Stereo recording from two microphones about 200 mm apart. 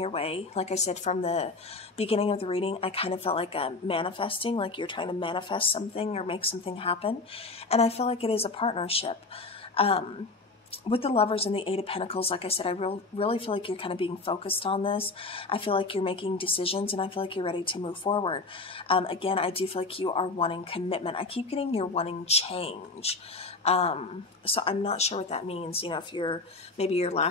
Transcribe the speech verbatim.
your way. Like I said from the beginning of the reading, I kind of felt like um, manifesting, like you're trying to manifest something or make something happen. And I feel like it is a partnership. Um, with the Lovers and the Eight of Pentacles, like I said, I re really feel like you're kind of being focused on this. I feel like you're making decisions, and I feel like you're ready to move forward. Um, again, I do feel like you are wanting commitment. I keep getting you're wanting change. Um, so I'm not sure what that means. You know, if you're, maybe you're laughing.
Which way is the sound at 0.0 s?
30° left (ahead or behind).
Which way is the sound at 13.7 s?
25° left (ahead or behind).